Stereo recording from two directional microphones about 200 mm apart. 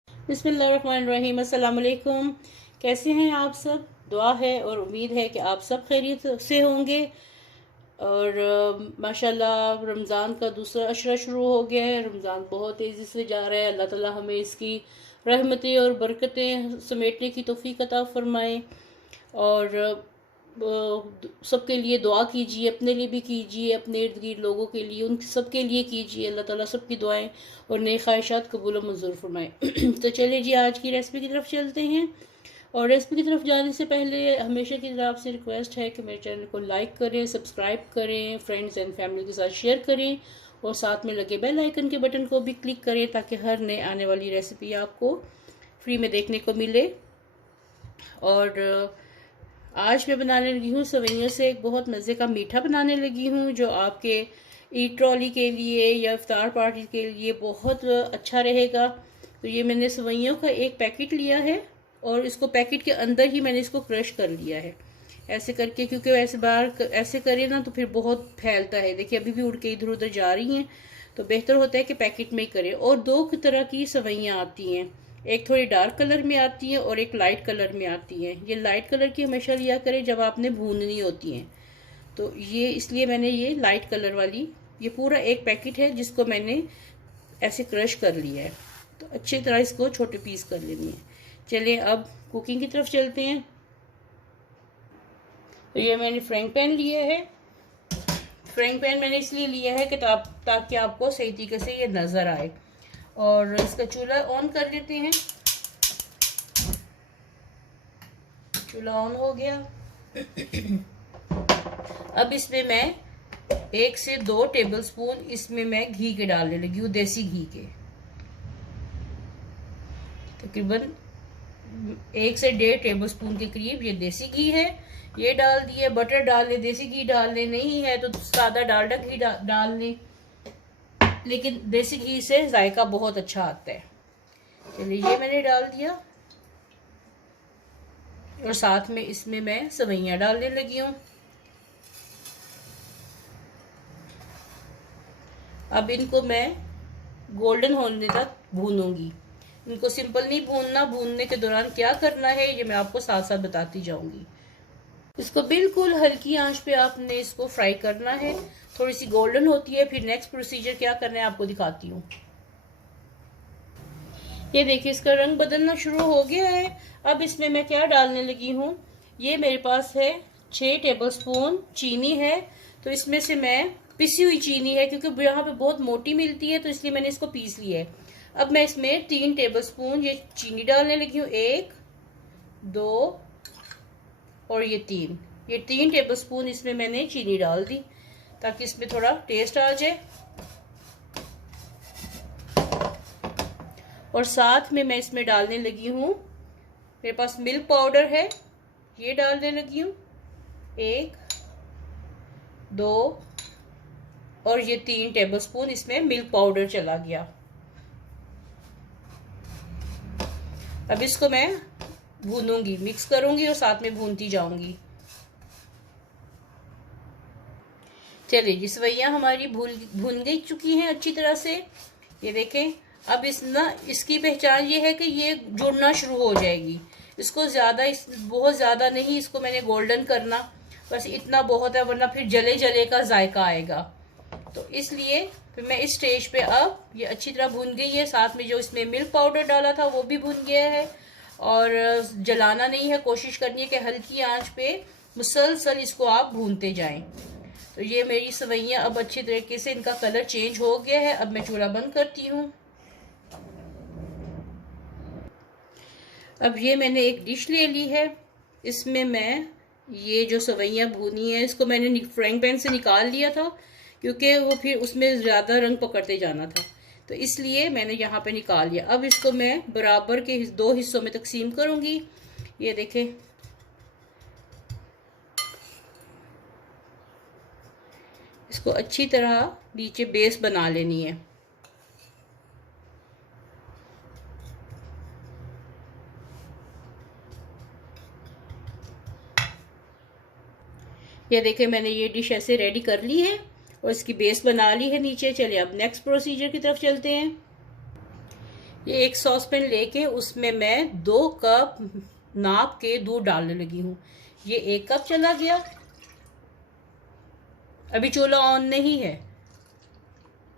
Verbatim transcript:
बिस्मिल्लाहिर्रहमानिर्रहीम। अस्सलाम वालेकुम। कैसे हैं आप सब? दुआ है और उम्मीद है कि आप सब खैरियत से होंगे। और माशाल्लाह रमज़ान का दूसरा अशरा शुरू हो गया है। रमज़ान बहुत तेज़ी से जा रहा है। अल्लाह ताला हमें इसकी रहमतें और बरकतें समेटने की तौफीक अता फरमाए। और सबके लिए दुआ कीजिए, अपने लिए भी कीजिए, अपने इर्द गिर्द लोगों के लिए, उन सबके लिए कीजिए। अल्लाह ताला सबकी दुआएं और नए ख्वाहिशात कबूल और मंजूर फरमाए। तो चलिए जी आज की रेसिपी की तरफ चलते हैं। और रेसिपी की तरफ जाने से पहले हमेशा की तरफ से रिक्वेस्ट है कि मेरे चैनल को लाइक करें, सब्सक्राइब करें, फ्रेंड्स एंड फैमिली के साथ शेयर करें और साथ में लगे बेल आइकन के बटन को भी क्लिक करें ताकि हर नए आने वाली रेसिपी आपको फ्री में देखने को मिले। और आज मैं बनाने लगी हूँ सवैयों से एक बहुत मज़े का मीठा बनाने लगी हूँ जो आपके ईद ट्रॉली के लिए या इफ्तार पार्टी के लिए बहुत अच्छा रहेगा। तो ये मैंने सवैयों का एक पैकेट लिया है और इसको पैकेट के अंदर ही मैंने इसको क्रश कर लिया है ऐसे करके, क्योंकि ऐसे बाहर ऐसे करें ना तो फिर बहुत फैलता है। देखिए अभी भी उड़ के इधर उधर जा रही हैं, तो बेहतर होता है कि पैकेट में ही करें। और दो तरह की सवैयाँ आती हैं, एक थोड़ी डार्क कलर में आती हैं और एक लाइट कलर में आती हैं। ये लाइट कलर की हमेशा लिया करें जब आपने भूननी होती हैं। तो ये इसलिए मैंने ये लाइट कलर वाली, ये पूरा एक पैकेट है जिसको मैंने ऐसे क्रश कर लिया है। तो अच्छी तरह इसको छोटे पीस कर लेनी है। चलिए अब कुकिंग की तरफ चलते हैं। तो ये मैंने फ्राइंग पैन लिया है। फ्राइंग पैन मैंने इसलिए लिया है कि ता, ताकि आपको सही तरीके से ये नज़र आए। और इसका चूल्हा ऑन कर देते हैं। चूल्हा ऑन हो गया। अब इसमें मैं एक से दो टेबलस्पून इसमें मैं घी के डालने लगी हूँ, देसी घी के। तकरीबन एक से डेढ़ टेबलस्पून के करीब ये देसी घी है, ये डाल दिए। बटर डाल ले, देसी घी डाल ले, नहीं है तो सादा डालडा घी डा, डाल ले, लेकिन देसी घी से जायका बहुत अच्छा आता है। चलिए ये मैंने डाल दिया और साथ में इसमें मैं सवैयाँ डालने लगी हूँ। अब इनको मैं गोल्डन होने तक भूनूंगी। इनको सिंपल नहीं भूनना, भूनने के दौरान क्या करना है ये मैं आपको साथ साथ बताती जाऊंगी। इसको बिल्कुल हल्की आंच पे आपने इसको फ्राई करना है। थोड़ी सी गोल्डन होती है, फिर नेक्स्ट प्रोसीजर क्या करना है आपको दिखाती हूँ। ये देखिए इसका रंग बदलना शुरू हो गया है। अब इसमें मैं क्या डालने लगी हूँ, ये मेरे पास है छः टेबलस्पून चीनी है। तो इसमें से मैं पिसी हुई चीनी है, क्योंकि यहाँ पे बहुत मोटी मिलती है तो इसलिए मैंने इसको पीस लिया है। अब मैं इसमें तीन टेबलस्पून ये चीनी डालने लगी हूँ, एक, दो और ये तीन। ये तीन टेबलस्पून इसमें मैंने चीनी डाल दी ताकि इसमें थोड़ा टेस्ट आ जाए। और साथ में मैं इसमें डालने लगी हूँ, मेरे पास मिल्क पाउडर है, ये डालने लगी हूँ, एक, दो और ये तीन टेबलस्पून इसमें मिल्क पाउडर चला गया। अब इसको मैं भूनूंगी, मिक्स करूंगी और साथ में भूनती जाऊंगी। चलिए जी, सवैयाँ हमारी भून भून गई चुकी हैं अच्छी तरह से। ये देखें, अब इस ना इसकी पहचान ये है कि ये जुड़ना शुरू हो जाएगी। इसको ज़्यादा इस बहुत ज़्यादा नहीं इसको मैंने गोल्डन करना, बस इतना बहुत है, वरना फिर जले जले का जायका आएगा। तो इसलिए फिर मैं इस स्टेज पे अब ये अच्छी तरह भून गई है। साथ में जो इसमें मिल्क पाउडर डाला था वो भी भून गया है। और जलाना नहीं है, कोशिश करनी है कि हल्की आंच पे मुसलसल इसको आप भूनते जाएं। तो ये मेरी सवैयाँ अब अच्छी तरीके से इनका कलर चेंज हो गया है। अब मैं चूल्हा बंद करती हूँ। अब ये मैंने एक डिश ले ली है, इसमें मैं ये जो सवैयाँ भूनी है इसको मैंने फ्राइंग पैन से निकाल लिया था, क्योंकि वो फिर उसमें ज़्यादा रंग पकड़ते जाना था, तो इसलिए मैंने यहाँ पे निकाल लिया। अब इसको मैं बराबर के दो हिस्सों में तकसीम करूँगी। ये देखें, इसको अच्छी तरह नीचे बेस बना लेनी है। ये देखें, मैंने ये डिश ऐसे रेडी कर ली है और इसकी बेस बना ली है नीचे। चलिए अब नेक्स्ट प्रोसीजर की तरफ चलते हैं। ये एक सॉस पैन लेके उसमें मैं दो कप नाप के दूध डालने लगी हूँ। ये एक कप चला गया। अभी चूल्हा ऑन नहीं है।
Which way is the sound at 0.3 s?
25° left (ahead or behind).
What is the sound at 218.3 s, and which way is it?
A woman's voice, 50° left (ahead or behind).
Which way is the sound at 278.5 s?
55° left (ahead or behind).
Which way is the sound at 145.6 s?
50° left (ahead or behind).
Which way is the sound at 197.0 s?
50° left (ahead or behind).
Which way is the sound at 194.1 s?
40° left (ahead or behind).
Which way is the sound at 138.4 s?
45° left (ahead or behind).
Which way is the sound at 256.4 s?
50° left (ahead or behind).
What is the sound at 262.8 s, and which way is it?
A woman's voice, 55° left (ahead or behind).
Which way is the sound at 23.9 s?
30° left (ahead or behind).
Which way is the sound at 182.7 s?
55° left (ahead or behind).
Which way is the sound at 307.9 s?
60° left (ahead or behind).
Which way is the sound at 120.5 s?
55° left (ahead or behind).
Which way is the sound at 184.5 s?
50° left (ahead or behind).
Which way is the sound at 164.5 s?
35° left (ahead or behind).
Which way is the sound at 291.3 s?
45° left (ahead or behind).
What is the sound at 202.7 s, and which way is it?
Speech, 55° left (ahead or behind).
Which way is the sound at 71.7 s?
45° left (ahead or behind).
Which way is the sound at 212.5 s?
55° left (ahead or behind).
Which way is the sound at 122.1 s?
60° left (ahead or behind).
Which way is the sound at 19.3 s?
35° left (ahead or behind).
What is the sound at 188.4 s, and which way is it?
A woman's voice, 55° left (ahead or behind).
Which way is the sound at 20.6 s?
25° left (ahead or behind).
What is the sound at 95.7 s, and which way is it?
A woman's voice, 20° left (ahead or behind).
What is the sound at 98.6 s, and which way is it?
A woman's voice, 35° left (ahead or behind).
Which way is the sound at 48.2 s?
45° left (ahead or behind).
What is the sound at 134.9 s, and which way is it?
A woman's voice, 50° left (ahead or behind).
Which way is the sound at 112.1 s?
55° left (ahead or behind).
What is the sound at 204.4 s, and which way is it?
A woman's voice, 55° left (ahead or behind).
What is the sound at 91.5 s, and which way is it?
A woman's voice, 45° left (ahead or behind).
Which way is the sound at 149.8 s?
55° left (ahead or behind).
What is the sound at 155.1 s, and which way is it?
Speech, 40° left (ahead or behind).